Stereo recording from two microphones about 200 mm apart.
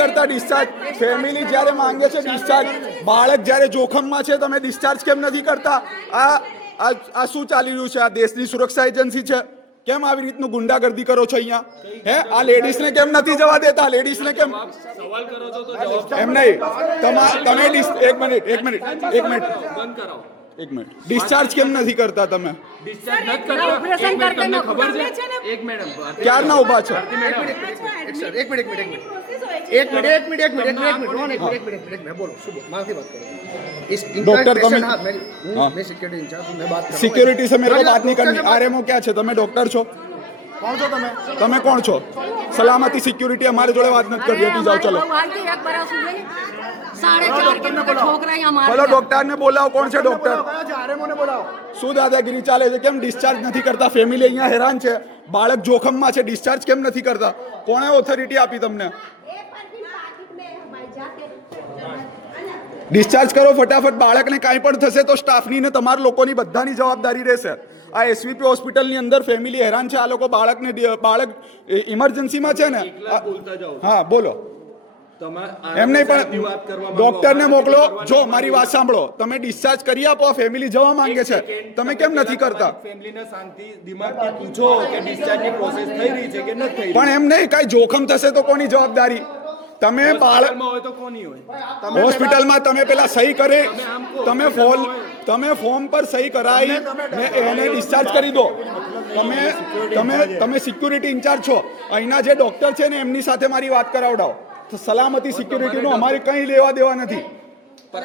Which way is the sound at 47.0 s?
35° right (ahead or behind).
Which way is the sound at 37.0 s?
40° left (ahead or behind).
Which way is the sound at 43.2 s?
35° left (ahead or behind).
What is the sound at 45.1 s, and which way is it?
Speech, 10° right (ahead or behind).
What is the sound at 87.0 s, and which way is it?
A man's voice, 55° left (ahead or behind).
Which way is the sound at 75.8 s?
50° left (ahead or behind).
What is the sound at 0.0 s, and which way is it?
Chatter, 30° left (ahead or behind).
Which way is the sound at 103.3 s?
50° left (ahead or behind).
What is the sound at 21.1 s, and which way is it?
A man's voice, 35° left (ahead or behind).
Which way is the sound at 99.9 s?
35° left (ahead or behind).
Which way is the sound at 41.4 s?
35° left (ahead or behind).